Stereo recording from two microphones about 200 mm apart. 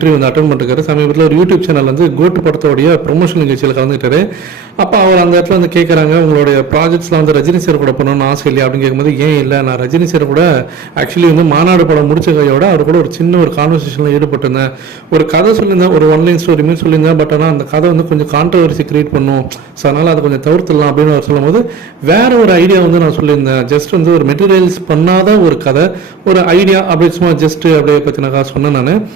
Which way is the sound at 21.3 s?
50° right (ahead or behind).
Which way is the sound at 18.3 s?
45° right (ahead or behind).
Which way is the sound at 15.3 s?
50° right (ahead or behind).